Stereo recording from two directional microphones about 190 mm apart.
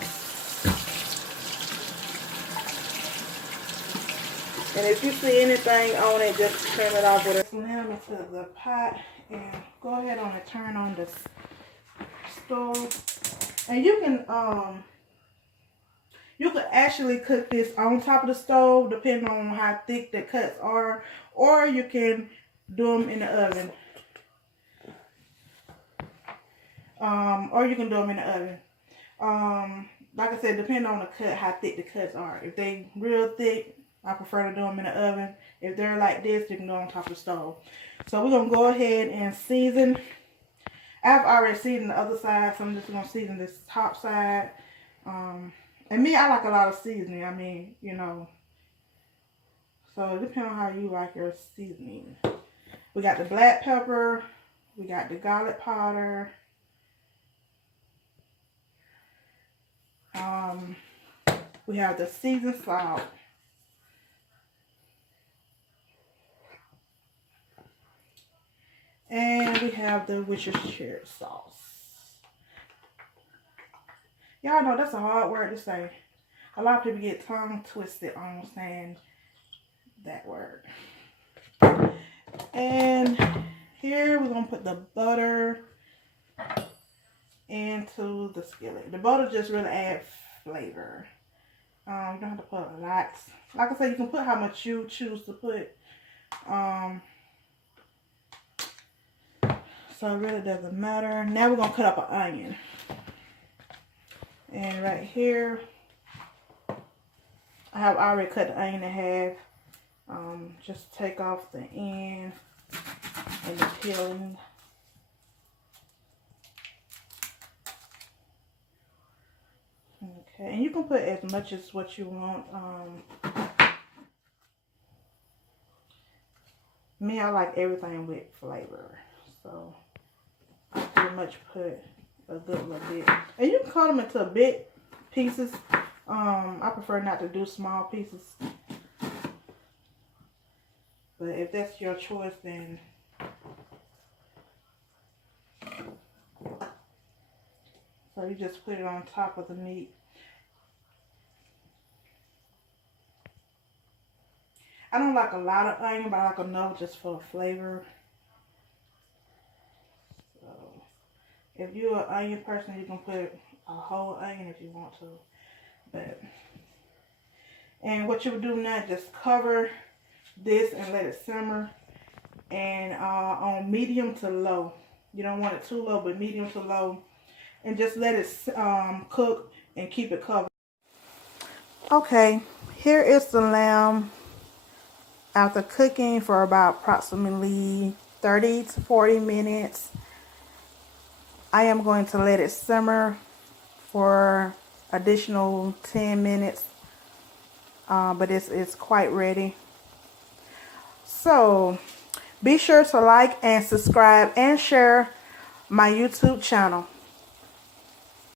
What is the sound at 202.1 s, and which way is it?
Speech, 15° left (ahead or behind).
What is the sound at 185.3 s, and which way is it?
Speech, 20° left (ahead or behind).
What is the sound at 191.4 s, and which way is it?
Speech, 15° left (ahead or behind).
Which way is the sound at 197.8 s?
15° left (ahead or behind).